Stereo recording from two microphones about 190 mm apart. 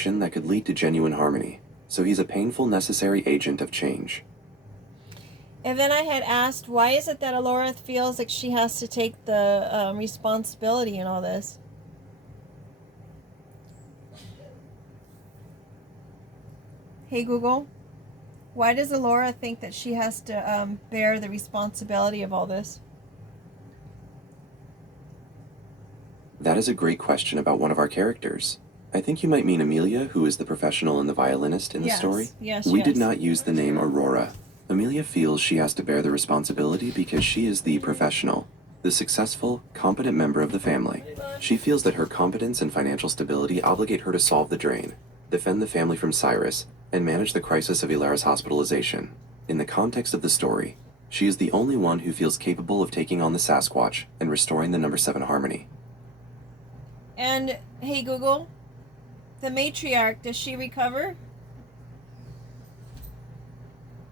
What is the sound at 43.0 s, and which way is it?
Speech, 55° right (ahead or behind).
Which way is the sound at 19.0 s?
35° right (ahead or behind).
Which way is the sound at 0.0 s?
55° right (ahead or behind).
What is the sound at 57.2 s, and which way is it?
A woman's voice, 25° right (ahead or behind).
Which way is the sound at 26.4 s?
55° right (ahead or behind).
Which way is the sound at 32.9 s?
55° right (ahead or behind).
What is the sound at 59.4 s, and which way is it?
A woman's voice, 25° right (ahead or behind).